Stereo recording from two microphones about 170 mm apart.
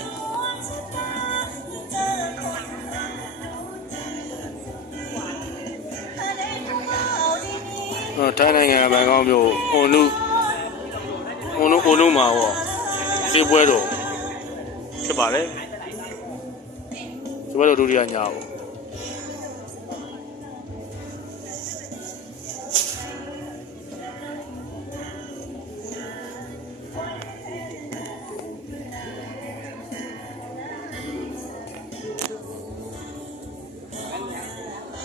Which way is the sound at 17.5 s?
50° left (ahead or behind).